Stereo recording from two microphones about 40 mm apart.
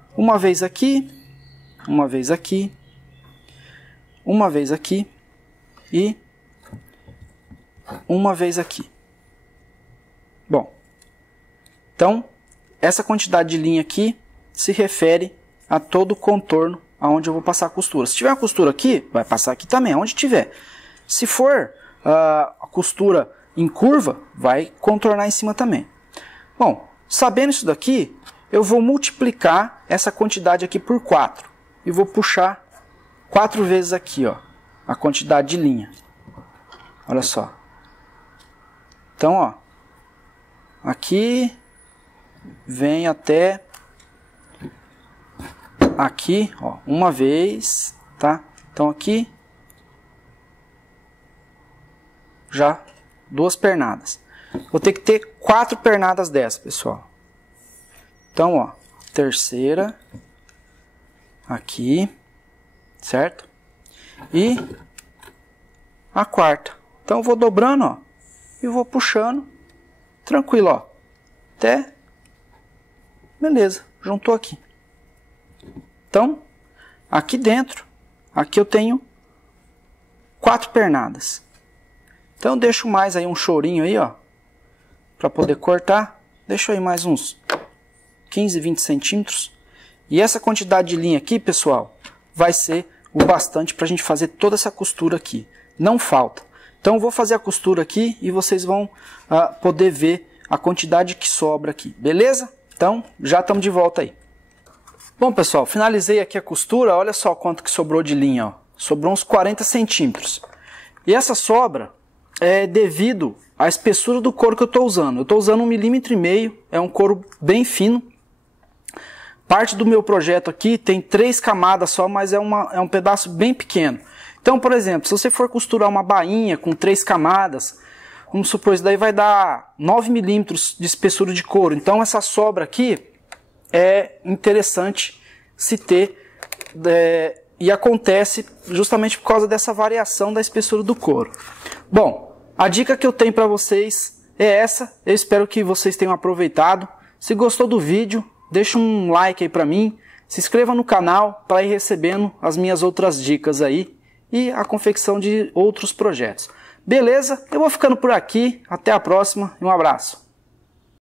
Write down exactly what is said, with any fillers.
Uma vez aqui, uma vez aqui, uma vez aqui e uma vez aqui. Bom, então essa quantidade de linha aqui se refere a todo o contorno aonde eu vou passar a costura. Se tiver uma costura aqui, vai passar aqui também, aonde tiver. Se for uh, a costura em curva, vai contornar em cima também. Bom, sabendo isso daqui, eu vou multiplicar essa quantidade aqui por quatro. E vou puxar quatro vezes aqui, ó, a quantidade de linha. Olha só. Então, ó, aqui vem até aqui, ó, uma vez, tá? Então aqui já duas pernadas. Vou ter que ter quatro pernadas dessa, pessoal. Então, ó, terceira aqui, certo? E a quarta. Então eu vou dobrando, ó, e vou puxando tranquilo, ó, até beleza, juntou aqui. Então, aqui dentro, aqui eu tenho quatro pernadas. Então, eu deixo mais aí um chorinho aí, ó, para poder cortar. Deixo aí mais uns quinze, vinte centímetros. E essa quantidade de linha aqui, pessoal, vai ser o bastante para a gente fazer toda essa costura aqui. Não falta. Então, eu vou fazer a costura aqui e vocês vão uh, poder ver a quantidade que sobra aqui. Beleza? Então, já estamos de volta aí. Bom, pessoal, finalizei aqui a costura. Olha só quanto que sobrou de linha, ó. Sobrou uns quarenta centímetros. E essa sobra é devido à espessura do couro que eu estou usando. Eu estou usando um milímetro e meio, é um couro bem fino. Parte do meu projeto aqui tem três camadas só, mas é, uma, é um pedaço bem pequeno. Então, por exemplo, se você for costurar uma bainha com três camadas, vamos supor, isso daí vai dar nove milímetros de espessura de couro. Então, essa sobra aqui é interessante se ter, é, e acontece justamente por causa dessa variação da espessura do couro. Bom, a dica que eu tenho para vocês é essa. Eu espero que vocês tenham aproveitado. Se gostou do vídeo, deixa um like aí para mim. Se inscreva no canal para ir recebendo as minhas outras dicas aí e a confecção de outros projetos. Beleza? Eu vou ficando por aqui. Até a próxima e um abraço.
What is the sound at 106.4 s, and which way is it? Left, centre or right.
Speech, centre.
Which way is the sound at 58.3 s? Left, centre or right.
Centre.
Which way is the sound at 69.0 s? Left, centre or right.
Right.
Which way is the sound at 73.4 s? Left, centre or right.
Right.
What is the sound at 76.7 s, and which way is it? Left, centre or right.
Speech, right.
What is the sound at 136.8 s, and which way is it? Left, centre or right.
Speech, right.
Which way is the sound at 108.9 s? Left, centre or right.
Right.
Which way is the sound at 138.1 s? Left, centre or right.
Right.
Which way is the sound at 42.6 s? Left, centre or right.
Right.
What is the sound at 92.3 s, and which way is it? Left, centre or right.
Speech, right.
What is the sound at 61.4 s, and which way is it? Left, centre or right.
Speech, right.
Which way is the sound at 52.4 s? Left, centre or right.
Right.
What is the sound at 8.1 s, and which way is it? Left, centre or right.
Speech, centre.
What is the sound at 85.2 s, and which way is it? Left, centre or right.
Speech, right.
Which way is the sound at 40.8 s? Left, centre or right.
Right.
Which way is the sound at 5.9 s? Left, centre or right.
Right.